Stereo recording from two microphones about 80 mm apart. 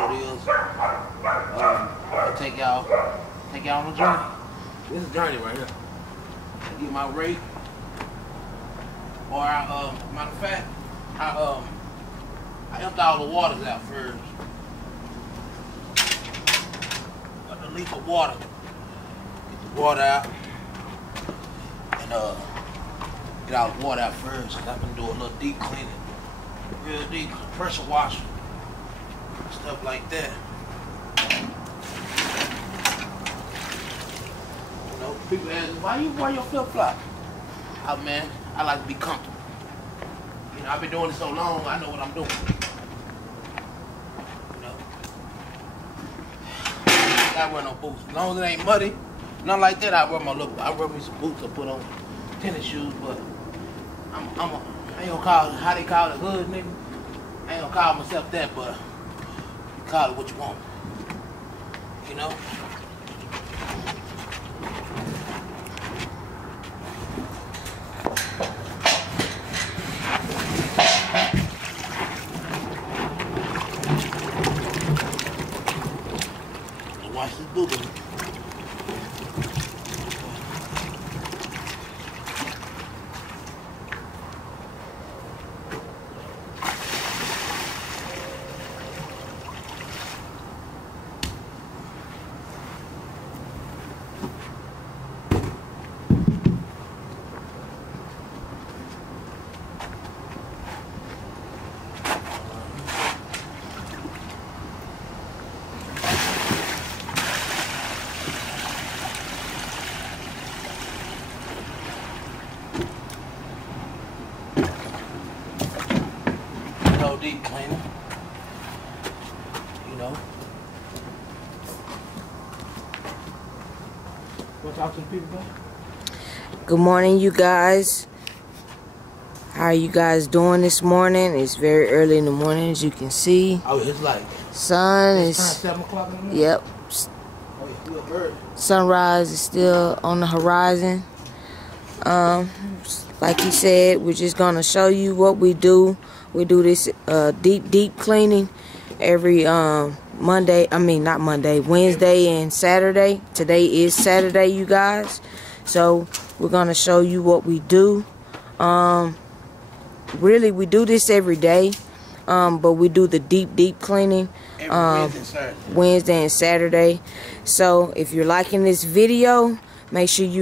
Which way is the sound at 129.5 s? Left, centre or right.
Centre.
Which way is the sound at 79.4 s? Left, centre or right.
Centre.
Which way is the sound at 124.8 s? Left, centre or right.
Left.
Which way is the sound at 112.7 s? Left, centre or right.
Centre.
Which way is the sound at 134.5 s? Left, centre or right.
Centre.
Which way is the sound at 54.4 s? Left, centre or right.
Centre.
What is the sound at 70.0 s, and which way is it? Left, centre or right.
Vehicle, centre.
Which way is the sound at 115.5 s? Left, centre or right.
Centre.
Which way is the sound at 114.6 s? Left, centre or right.
Centre.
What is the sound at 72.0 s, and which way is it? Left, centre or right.
Boat, centre.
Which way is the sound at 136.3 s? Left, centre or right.
Centre.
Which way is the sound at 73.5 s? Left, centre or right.
Centre.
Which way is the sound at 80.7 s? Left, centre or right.
Centre.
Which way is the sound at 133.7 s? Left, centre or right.
Left.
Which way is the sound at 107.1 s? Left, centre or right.
Centre.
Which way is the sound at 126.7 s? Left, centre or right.
Centre.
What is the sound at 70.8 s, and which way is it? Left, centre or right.
Music, centre.